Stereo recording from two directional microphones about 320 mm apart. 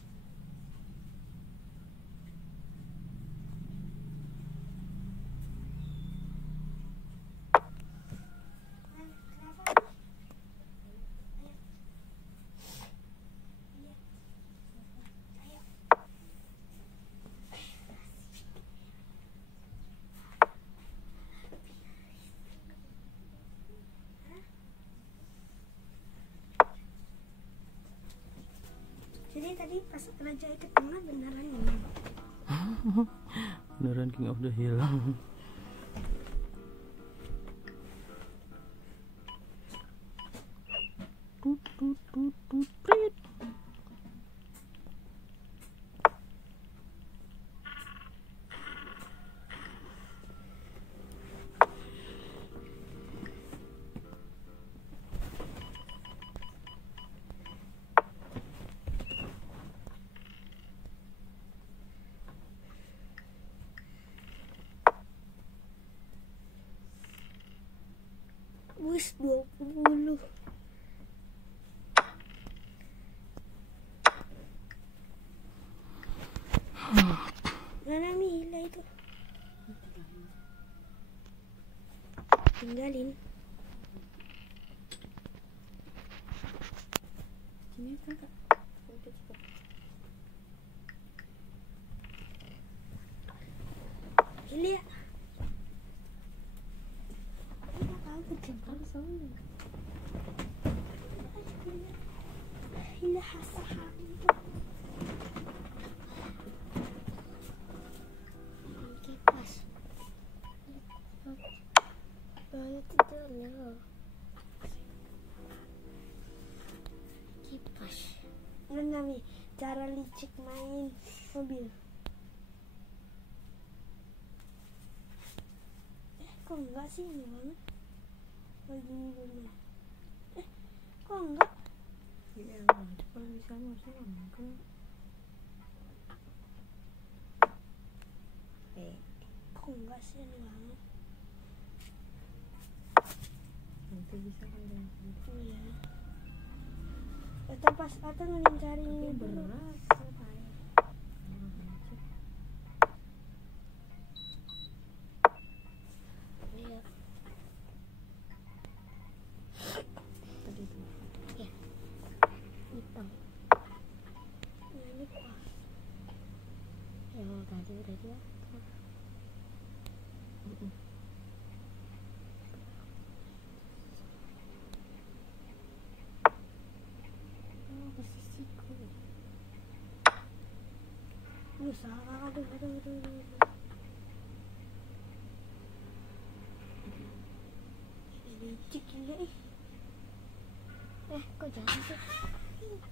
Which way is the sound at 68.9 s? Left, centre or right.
Left.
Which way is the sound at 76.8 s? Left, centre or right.
Centre.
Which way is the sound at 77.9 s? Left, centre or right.
Left.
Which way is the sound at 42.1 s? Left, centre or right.
Centre.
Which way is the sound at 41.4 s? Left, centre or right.
Centre.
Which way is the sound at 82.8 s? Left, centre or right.
Left.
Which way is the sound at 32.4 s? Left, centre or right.
Centre.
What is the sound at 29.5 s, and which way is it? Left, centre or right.
A woman's voice, left.